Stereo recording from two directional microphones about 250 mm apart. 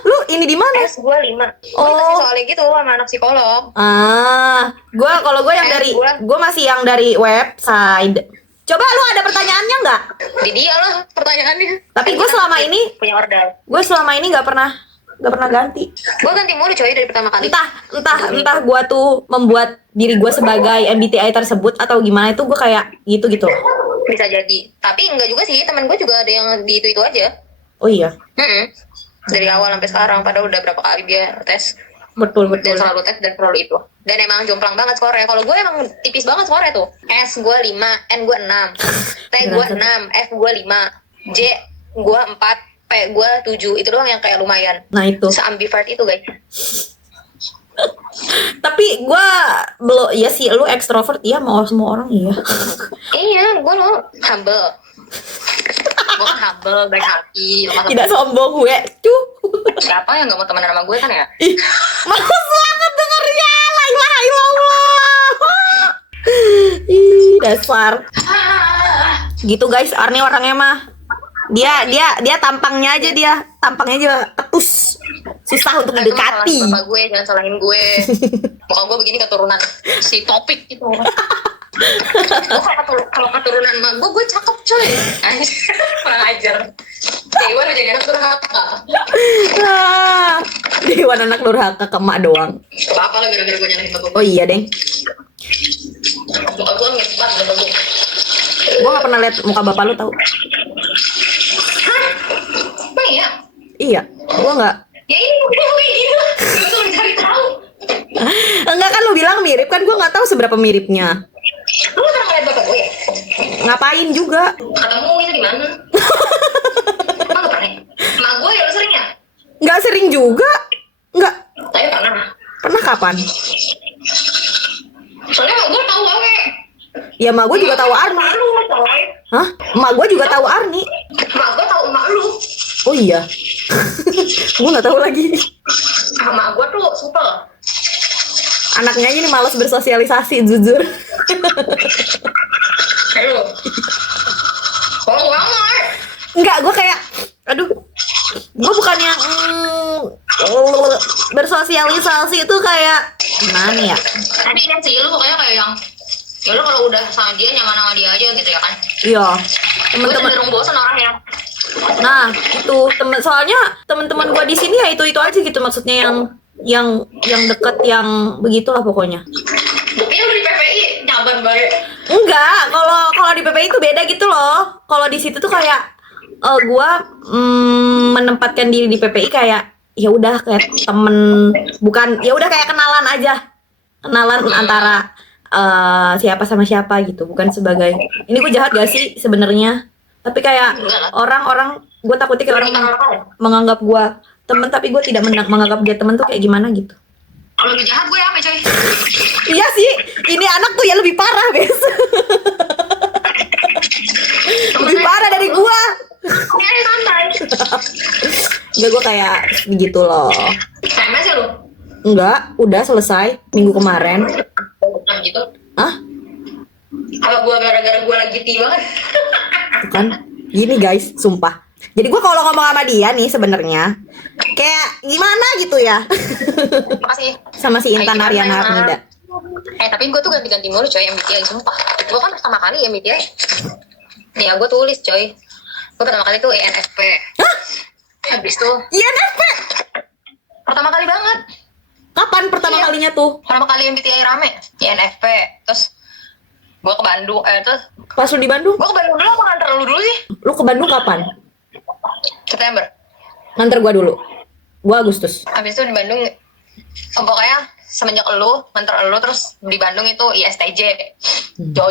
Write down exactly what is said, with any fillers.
Lu ini di mana? S gue lima. Oh. Gue masih soalnya gitu sama anak psikolog. Ah, gue kalau gue yang S dari gue masih yang dari website. Coba lu ada pertanyaannya nggak? Di dia lah pertanyaannya. Tapi gue selama ini punya ordal. Gue selama ini nggak pernah nggak pernah ganti. Gue ganti mulu coy dari pertama kali. Entah entah entah gue tuh membuat diri gue sebagai M B T I tersebut atau gimana, itu gue kayak gitu gitu. Bisa jadi. Tapi enggak juga sih, teman gue juga ada yang di itu itu aja. Oh iya. Mm-mm. Dari awal sampai sekarang, padahal udah berapa kali dia tes. Betul betul. Dan selalu tes dan selalu itu. Dan emang jomplang banget skornya. Kalau gue emang tipis banget skornya tuh. S gue lima, N gue enam, T gue enam, F gue lima, J gue empat, P gue tujuh. Itu doang yang kayak lumayan. Nah itu. Se-ambivert itu guys. Tapi gue belum, ya sih lu ekstrovert ya, mau semua orang iya. Iya, gue lo humble. Gue humble, baik hati. Tidak sombong gue, cuh. Siapa yang gak mau temenan sama gue kan ya? Ih, bagus banget dengernya. La ilaha illallah. Ih, dasar. Gitu guys, Arni orangnya mah. Dia dia dia tampangnya aja dia, tampangnya aja ketus. Susah untuk mendekati. Bapak gue, jangan salahin gue. Pokoknya gue begini keturunan si Topik gitu. Gue kalau keturunan emak gue, gue cakep coy. Kurang ajar. Dewan udah jadi anak durhaka. Dewan anak durhaka ke emak doang. Apa lah gara-gara gue nyalahin bapak gue. Oh iya deng. Bapak gue ngebat bapak gue. Gue gak pernah liat muka bapak lu tau. Hah? Apa ya? Iya, gue gak. Ya ini udah begini lah. Gue tuh mencari tahu. Enggak kan lu bilang mirip kan, gue gak tahu seberapa miripnya. Lu gak pernah ngeliat bapak gue ya? Ngapain juga? Ketemu itu di mana? Emang gak pernah? Emak gue ya lu sering ya? Gak sering juga. Enggak. Tapi pernah. Pernah kapan? Soalnya emak gue tahu awe. Ya emak gue juga tahu Arni. Hah? Emak gue juga tahu Arni. Emak gue tahu emak lu. Oh iya. Gue gak tahu lagi. Emak gue tuh supel. Anaknya ini malas bersosialisasi, jujur. Ayo. Oh banget. Enggak, gue kayak, aduh, gue bukan yang mm, oh, bersosialisasi itu kayak gimana ya? Tapi ini sih lu pokoknya kayak yang, ya lu kalau udah sama dia nyaman sama dia aja gitu ya kan? Iya. Gue cenderung bosan orangnya. Nah itu temen, soalnya teman-teman gue di sini ya itu itu aja gitu, maksudnya yang yang yang deket yang begitulah pokoknya. Buktinya lu di P P I nyaman banget. Enggak, kalau kalau di P P I itu beda gitu loh. Kalau di situ tuh kayak uh, gue mm, menempatkan diri di P P I kayak ya udah kayak temen, bukan ya udah kayak kenalan aja, kenalan hmm. antara uh, siapa sama siapa gitu, bukan sebagai ini gue jahat gak sih sebenarnya. Tapi kayak orang-orang, gue takutnya kayak orang menganggap gue temen tapi gue tidak menganggap dia temen tuh kayak gimana gitu. Kalau lebih jahat gue apa coy? Iya sih, ini anak tuh ya lebih parah bes. Lebih parah dari gue. Ini santai. Enggak, gue kayak begitu loh. M S ya lu? Enggak, udah selesai minggu kemarin. Bukan gitu? Hah? Apa gue gara-gara gue lagi tii banget? Bukan, gini guys, sumpah. Jadi gue kalau ngomong sama dia nih sebenarnya kayak gimana gitu ya. Makasih. Sama si Intan Ariana Arnida. Eh tapi gue tuh ganti-ganti mulu coy M B T I, sumpah. Gue kan pertama kali M B T I. Nih ya gue tulis coy. Gue pertama kali tuh E N F P. Hah? Habis tuh E N F P? Pertama kali banget. Kapan pertama iya. kalinya tuh? Pertama kali M B T I rame E N F P. Terus gue ke Bandung, eh terus pas lu di Bandung? Gue ke Bandung dulu, aku nganter lu dulu sih. Lu ke Bandung kapan? September. Nganter gue dulu. Gue Agustus. Habis itu di Bandung, oh, pokoknya semenjak lu, nganter lu terus di Bandung itu I S T J. Hmm.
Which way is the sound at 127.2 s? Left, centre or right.
Centre.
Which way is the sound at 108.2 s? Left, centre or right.
Centre.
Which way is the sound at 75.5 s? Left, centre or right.
Centre.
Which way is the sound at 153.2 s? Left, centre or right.
Centre.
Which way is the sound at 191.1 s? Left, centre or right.
Centre.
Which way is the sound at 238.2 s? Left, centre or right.
Centre.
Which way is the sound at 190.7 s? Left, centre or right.
Centre.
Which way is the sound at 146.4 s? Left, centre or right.
Centre.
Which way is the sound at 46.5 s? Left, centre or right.
Centre.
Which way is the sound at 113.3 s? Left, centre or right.
Centre.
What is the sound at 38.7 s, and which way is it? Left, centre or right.
Speech, centre.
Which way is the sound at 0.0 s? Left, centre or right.
Centre.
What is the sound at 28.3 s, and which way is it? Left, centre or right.
A woman's voice, centre.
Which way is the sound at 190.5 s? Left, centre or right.
Centre.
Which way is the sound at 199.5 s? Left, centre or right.
Centre.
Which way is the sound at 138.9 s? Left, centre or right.
Centre.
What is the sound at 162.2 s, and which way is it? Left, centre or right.
Speech, centre.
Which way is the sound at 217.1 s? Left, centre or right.
Centre.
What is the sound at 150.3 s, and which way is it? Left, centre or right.
Gargling, centre.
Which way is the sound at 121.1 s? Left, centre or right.
Centre.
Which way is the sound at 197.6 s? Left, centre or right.
Centre.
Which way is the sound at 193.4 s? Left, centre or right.
Centre.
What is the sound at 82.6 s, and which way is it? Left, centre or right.
A woman's voice, centre.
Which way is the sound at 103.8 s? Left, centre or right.
Centre.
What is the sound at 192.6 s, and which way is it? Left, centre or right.
Speech, centre.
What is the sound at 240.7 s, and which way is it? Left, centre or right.
A woman's voice, centre.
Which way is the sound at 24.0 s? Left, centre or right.
Centre.